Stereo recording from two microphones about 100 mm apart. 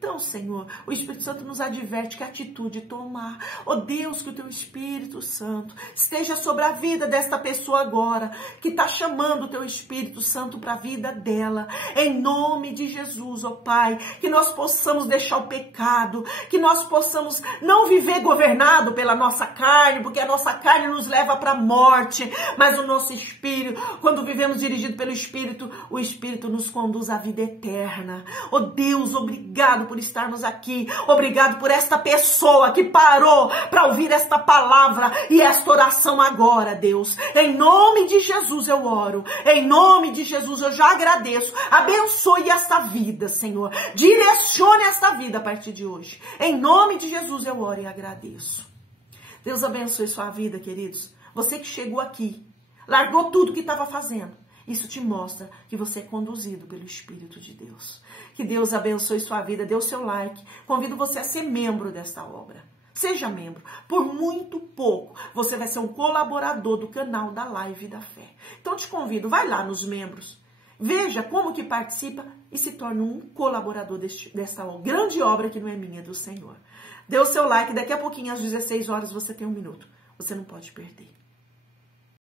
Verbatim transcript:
Então, Senhor, o Espírito Santo nos adverte que atitude tomar. Oh Deus, que o teu Espírito Santo esteja sobre a vida desta pessoa agora, que está chamando o teu Espírito Santo para a vida dela. Em nome de Jesus, oh Pai, que nós possamos deixar o pecado, que nós possamos não viver governado pela nossa carne, porque a nossa carne nos leva para a morte, mas o nosso Espírito, quando vivemos dirigido pelo Espírito, o Espírito nos conduz à vida eterna. Oh Deus, obrigado por estarmos aqui, obrigado por esta pessoa que parou para ouvir esta palavra e esta oração agora, Deus. Em nome de Jesus eu oro, em nome de Jesus eu já agradeço. Abençoe esta vida, Senhor, direcione esta vida a partir de hoje. Em nome de Jesus eu oro e agradeço. Deus abençoe sua vida, queridos. Você que chegou aqui, largou tudo que estava fazendo. Isso te mostra que você é conduzido pelo Espírito de Deus. Que Deus abençoe sua vida. Dê o seu like. Convido você a ser membro desta obra. Seja membro. Por muito pouco, você vai ser um colaborador do canal da Live da Fé. Então, te convido, vai lá nos membros. Veja como que participa e se torne um colaborador deste, desta grande obra que não é minha, é do Senhor. Dê o seu like. Daqui a pouquinho, às dezesseis horas, você tem um minuto. Você não pode perder.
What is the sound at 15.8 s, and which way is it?
Speech, 5° left (ahead or behind).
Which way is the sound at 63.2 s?
15° left (ahead or behind).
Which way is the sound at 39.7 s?
Centre (ahead or behind).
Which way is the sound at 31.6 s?
5° left (ahead or behind).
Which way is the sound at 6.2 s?
15° left (ahead or behind).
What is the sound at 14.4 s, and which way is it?
Speech, 60° left (ahead or behind).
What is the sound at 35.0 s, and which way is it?
Music, 15° left (ahead or behind).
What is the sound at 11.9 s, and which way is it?
Speech, 15° left (ahead or behind).